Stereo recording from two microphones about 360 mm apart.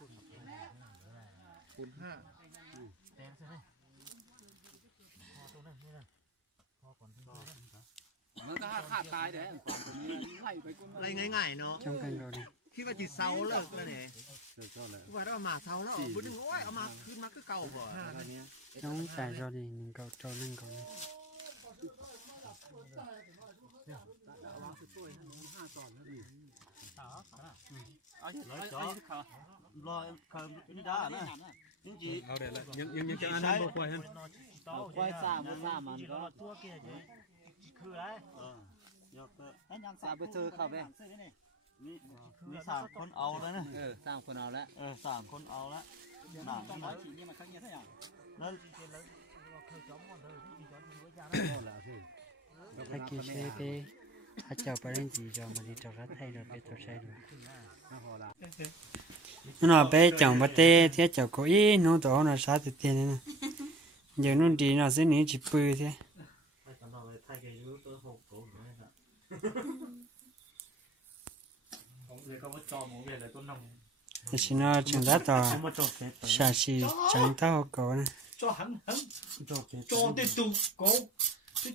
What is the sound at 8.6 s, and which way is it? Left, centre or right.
Speech, right.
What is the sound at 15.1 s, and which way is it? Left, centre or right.
Speech, left.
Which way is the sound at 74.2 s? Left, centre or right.
Centre.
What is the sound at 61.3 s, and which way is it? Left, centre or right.
Speech, centre.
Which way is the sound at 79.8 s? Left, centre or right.
Left.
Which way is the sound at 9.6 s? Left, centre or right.
Centre.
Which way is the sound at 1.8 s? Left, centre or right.
Right.